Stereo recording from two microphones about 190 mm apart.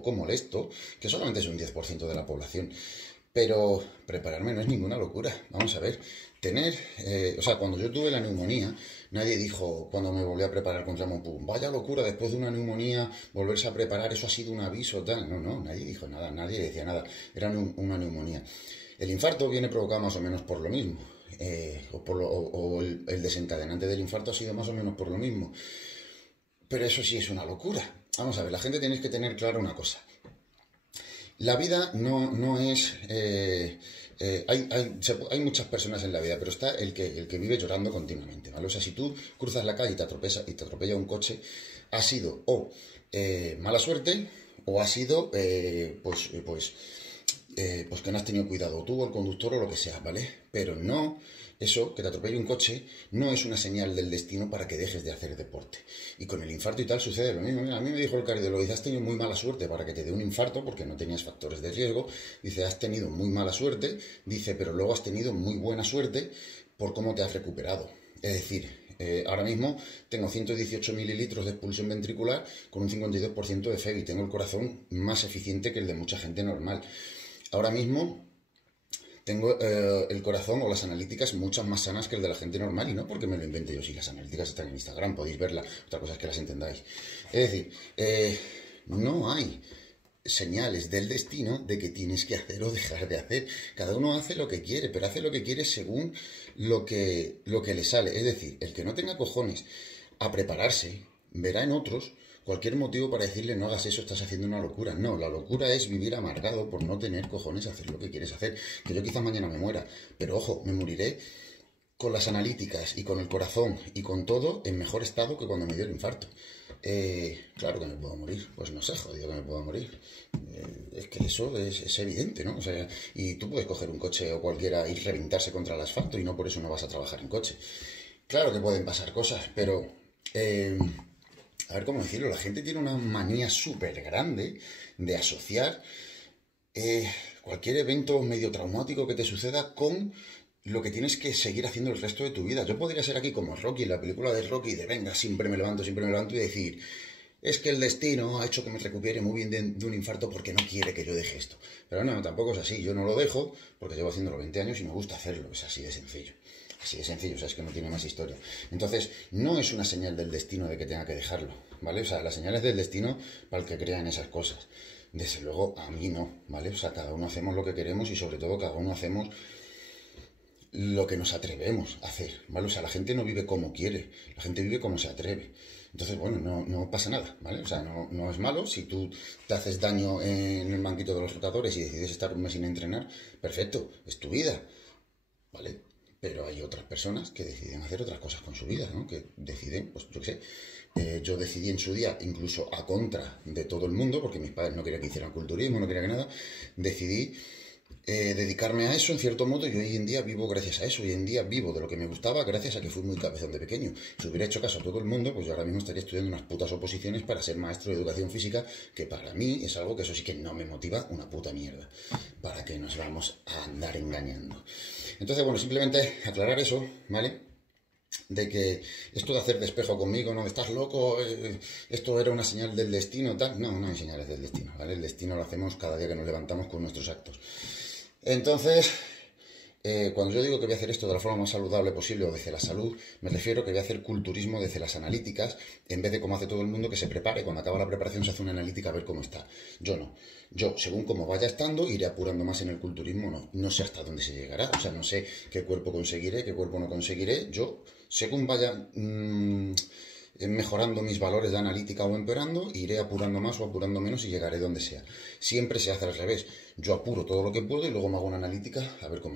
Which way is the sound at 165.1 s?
25° left (ahead or behind).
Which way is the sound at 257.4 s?
25° left (ahead or behind).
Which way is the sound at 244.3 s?
25° left (ahead or behind).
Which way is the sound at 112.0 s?
25° left (ahead or behind).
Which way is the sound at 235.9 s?
25° left (ahead or behind).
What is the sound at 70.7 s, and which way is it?
Speech, 25° left (ahead or behind).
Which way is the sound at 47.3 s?
25° left (ahead or behind).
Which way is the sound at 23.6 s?
25° left (ahead or behind).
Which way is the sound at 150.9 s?
25° left (ahead or behind).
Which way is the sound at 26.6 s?
25° left (ahead or behind).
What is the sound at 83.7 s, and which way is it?
Speech, 25° left (ahead or behind).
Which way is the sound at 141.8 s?
25° left (ahead or behind).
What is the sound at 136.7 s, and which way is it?
Speech, 20° left (ahead or behind).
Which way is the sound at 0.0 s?
25° left (ahead or behind).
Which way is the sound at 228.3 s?
20° left (ahead or behind).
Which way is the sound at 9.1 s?
25° left (ahead or behind).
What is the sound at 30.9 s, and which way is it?
Speech, 25° left (ahead or behind).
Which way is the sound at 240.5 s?
25° left (ahead or behind).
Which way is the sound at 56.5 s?
25° left (ahead or behind).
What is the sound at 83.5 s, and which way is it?
Speech, 5° left (ahead or behind).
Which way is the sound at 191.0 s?
25° left (ahead or behind).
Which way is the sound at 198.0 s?
25° left (ahead or behind).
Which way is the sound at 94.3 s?
25° left (ahead or behind).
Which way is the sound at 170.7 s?
25° left (ahead or behind).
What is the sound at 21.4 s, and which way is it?
Speech, 25° left (ahead or behind).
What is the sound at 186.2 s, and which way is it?
Speech, 25° left (ahead or behind).